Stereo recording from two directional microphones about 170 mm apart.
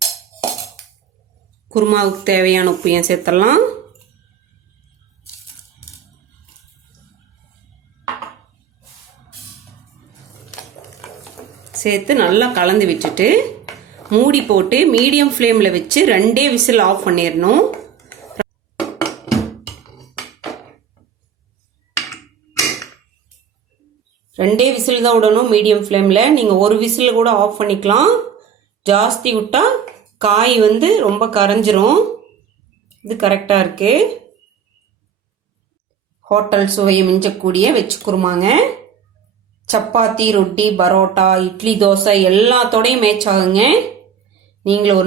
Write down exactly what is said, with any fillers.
குருமாவுக்கு தேவையான உப்பையும் சேர்த்துடலாம். சேர்த்து நல்லா கலந்து விட்டுட்டு மூடி போட்டு மீடியம் ஃப்ளேமில் வச்சு ரெண்டே விசில் ஆஃப் பண்ணிடணும். ரெண்டே விசில் தான் விடணும் மீடியம் ஃப்ளேமில். நீங்கள் ஒரு விசில் கூட ஆஃப் பண்ணிக்கலாம். ஜாஸ்தி விட்டால் காய் வந்து ரொம்ப கரைஞ்சிரும். இது கரெக்டாக இருக்கு. ஹோட்டல் சுவையை மிஞ்சக்கூடிய வெஜ் குருமாங்க. சப்பாத்தி, ரொட்டி, பரோட்டா, இட்லி, தோசை எல்லாத்தோடையும் மேட்ச் ஆகுங்க. நீங்களும் ஒரு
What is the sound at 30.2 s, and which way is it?
A woman's voice, 35° right (ahead or behind).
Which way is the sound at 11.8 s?
55° right (ahead or behind).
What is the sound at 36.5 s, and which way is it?
A woman's voice, 35° right (ahead or behind).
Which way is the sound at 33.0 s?
35° right (ahead or behind).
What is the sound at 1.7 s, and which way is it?
Speech, 60° right (ahead or behind).